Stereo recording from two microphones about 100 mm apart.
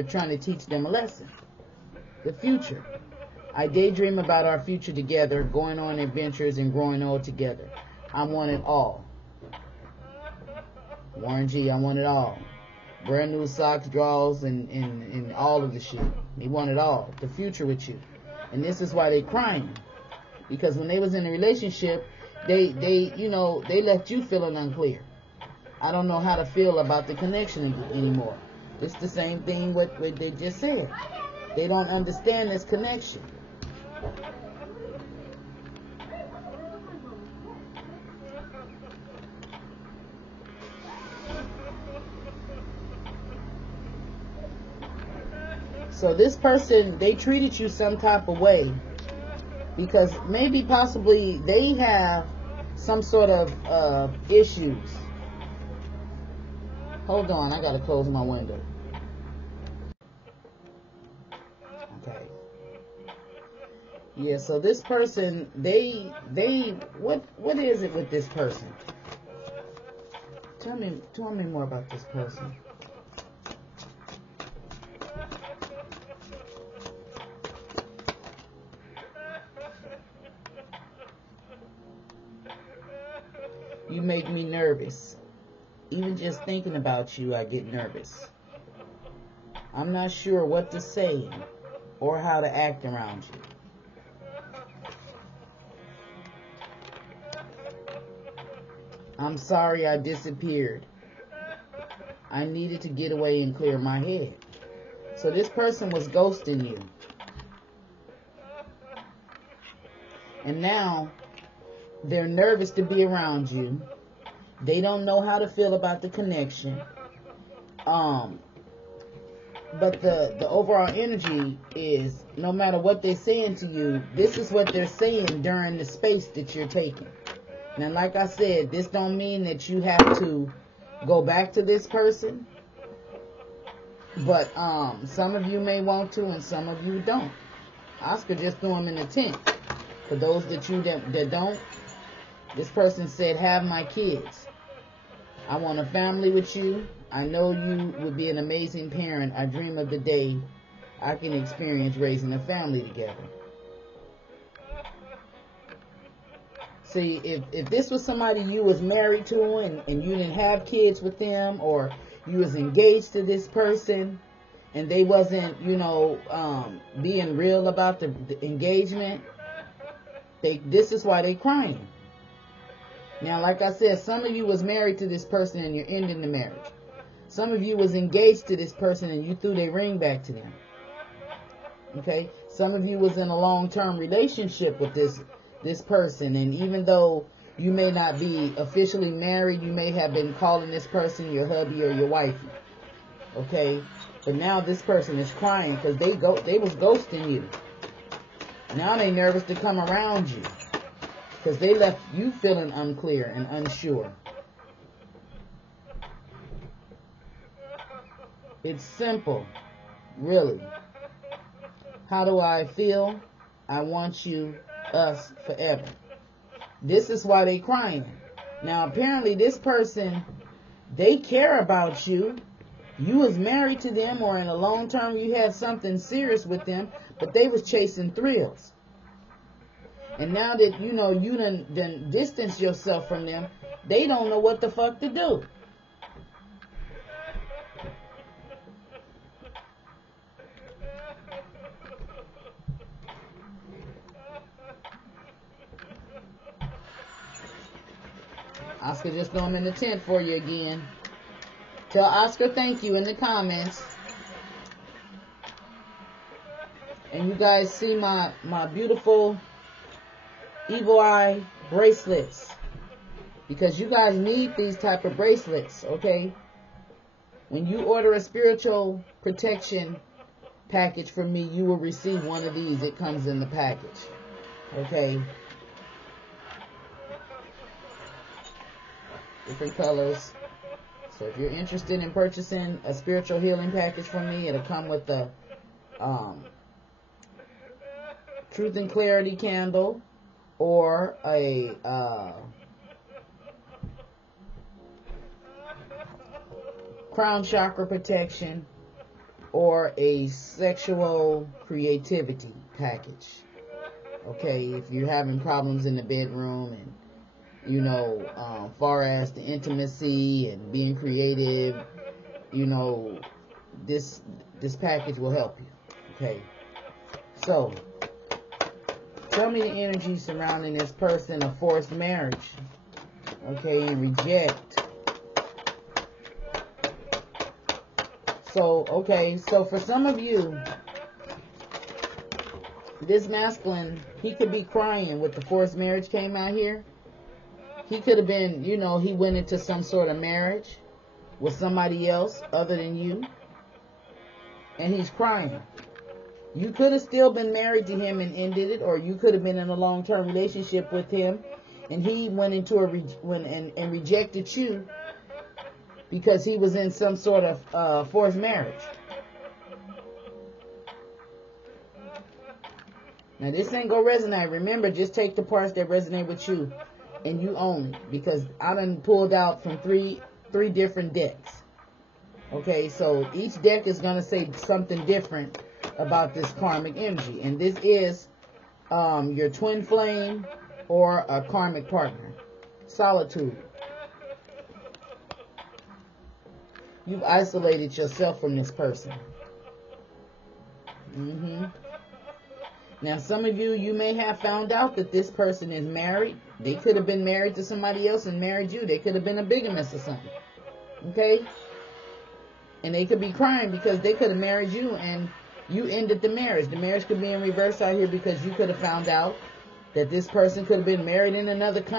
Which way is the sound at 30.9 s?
Centre (ahead or behind).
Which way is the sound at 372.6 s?
30° left (ahead or behind).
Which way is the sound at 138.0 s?
30° left (ahead or behind).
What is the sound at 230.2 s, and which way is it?
Speech, 35° left (ahead or behind).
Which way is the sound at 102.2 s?
35° left (ahead or behind).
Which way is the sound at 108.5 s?
Centre (ahead or behind).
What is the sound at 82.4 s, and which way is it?
Music, 5° left (ahead or behind).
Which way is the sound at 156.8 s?
35° left (ahead or behind).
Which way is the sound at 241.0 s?
Centre (ahead or behind).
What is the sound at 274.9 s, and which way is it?
A woman's voice, 30° left (ahead or behind).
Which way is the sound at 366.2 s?
30° left (ahead or behind).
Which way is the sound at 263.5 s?
35° left (ahead or behind).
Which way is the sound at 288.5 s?
35° left (ahead or behind).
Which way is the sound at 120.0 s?
30° left (ahead or behind).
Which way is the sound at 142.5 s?
30° left (ahead or behind).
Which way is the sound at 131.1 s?
30° left (ahead or behind).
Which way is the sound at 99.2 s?
35° left (ahead or behind).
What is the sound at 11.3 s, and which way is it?
Speech, 35° left (ahead or behind).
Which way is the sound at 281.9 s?
30° left (ahead or behind).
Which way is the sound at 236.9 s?
Centre (ahead or behind).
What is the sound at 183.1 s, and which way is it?
A man's voice, 30° left (ahead or behind).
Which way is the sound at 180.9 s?
Centre (ahead or behind).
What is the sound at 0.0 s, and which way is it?
Speech, 35° left (ahead or behind).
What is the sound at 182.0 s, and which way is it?
Speech, 30° left (ahead or behind).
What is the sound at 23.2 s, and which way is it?
A woman's voice, 40° left (ahead or behind).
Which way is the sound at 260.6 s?
35° left (ahead or behind).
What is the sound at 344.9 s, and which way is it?
Speech, 30° left (ahead or behind).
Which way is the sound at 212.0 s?
35° left (ahead or behind).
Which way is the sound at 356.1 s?
35° left (ahead or behind).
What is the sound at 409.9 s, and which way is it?
Speech, 35° left (ahead or behind).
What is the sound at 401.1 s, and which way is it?
Speech, 30° left (ahead or behind).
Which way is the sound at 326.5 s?
30° left (ahead or behind).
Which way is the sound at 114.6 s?
35° left (ahead or behind).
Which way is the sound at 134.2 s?
30° left (ahead or behind).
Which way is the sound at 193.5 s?
30° left (ahead or behind).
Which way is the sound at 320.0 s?
30° left (ahead or behind).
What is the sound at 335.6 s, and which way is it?
A woman's voice, 30° left (ahead or behind).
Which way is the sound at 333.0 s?
35° left (ahead or behind).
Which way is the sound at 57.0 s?
35° left (ahead or behind).